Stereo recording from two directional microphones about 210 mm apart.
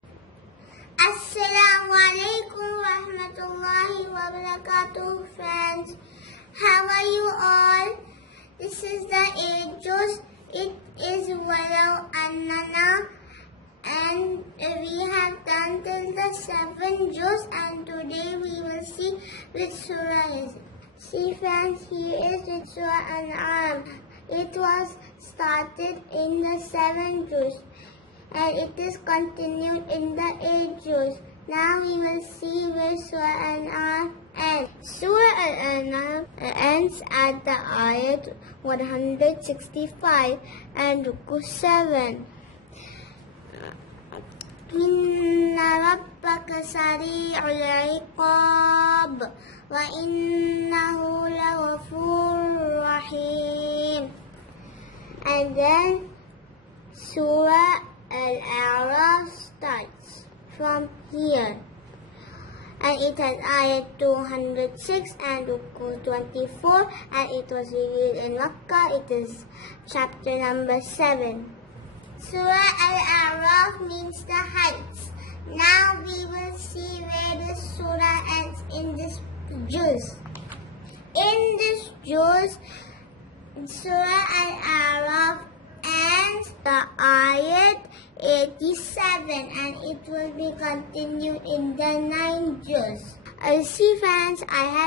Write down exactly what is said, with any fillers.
Assalamualaikum warahmatullahi wabarakatuh, friends. How are you all? This is the Eid Juice. It is Walau and Nana, and we have done till the seven juz, and today we will see which surah is it. See friends, here is the Surah An'am. It was started in the seven juz and it is continued in the eight juz. Now we will see where Surah An'am ends. Surah An'am ends at the ayat one hundred sixty-five and ruku seven. Inna rabbaka sari'ul iqab wa innahu laghafurur rahim. And then Surah Al-A'raf starts from here, and it has ayat two hundred six and ruku twenty-four, and it was revealed in Makkah. It is chapter number seven. Surah Al-A'raf means the heights. Now we will see where this surah ends in this juz. In this juz, Surah Al-A'raf ends the ayat eighty-seven, and it will be continued in the ninth juz. Uh, see friends, I have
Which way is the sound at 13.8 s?
55° left (ahead or behind).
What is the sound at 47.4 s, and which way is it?
Child singing, 55° left (ahead or behind).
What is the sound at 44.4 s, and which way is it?
Speech, 50° left (ahead or behind).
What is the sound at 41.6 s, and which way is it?
Child singing, 55° left (ahead or behind).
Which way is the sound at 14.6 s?
55° left (ahead or behind).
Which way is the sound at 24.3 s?
45° left (ahead or behind).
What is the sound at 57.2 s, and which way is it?
A child's voice, 50° left (ahead or behind).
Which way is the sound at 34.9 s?
40° left (ahead or behind).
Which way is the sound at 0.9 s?
55° left (ahead or behind).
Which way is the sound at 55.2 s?
40° left (ahead or behind).